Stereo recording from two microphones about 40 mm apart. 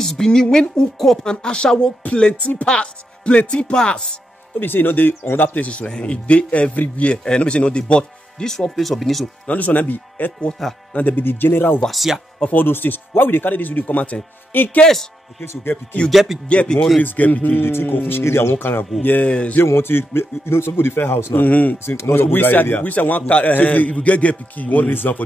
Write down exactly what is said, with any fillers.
Benin when hook up and Asha work plenty pass, plenty pass. Don't be saying no they on that places so mm. it they everywhere. Uh, don't be saying no they but this one place of Benin so now this one be headquarter, now they be the general overseer of all those things. Why would they carry this video come out? In case in case you get picky, you get picky, get picky. One risk get picky. Mm-hmm. They think of which area one can go. Yes. They want it. You know, some people defend house now. Mm-hmm. Say, no, we said we said one. If you get get picky, you want reason for.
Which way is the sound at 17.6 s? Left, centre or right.
Left.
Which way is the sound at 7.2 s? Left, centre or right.
Left.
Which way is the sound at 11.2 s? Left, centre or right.
Left.